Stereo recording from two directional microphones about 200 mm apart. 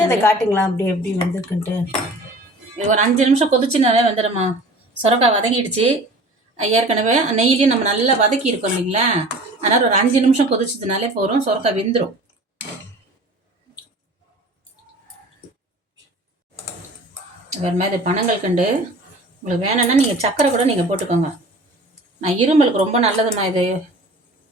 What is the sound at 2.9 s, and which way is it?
A woman's voice, 35° right (ahead or behind).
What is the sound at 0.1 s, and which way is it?
A woman's voice, 10° left (ahead or behind).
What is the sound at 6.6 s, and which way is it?
A woman's voice, 35° right (ahead or behind).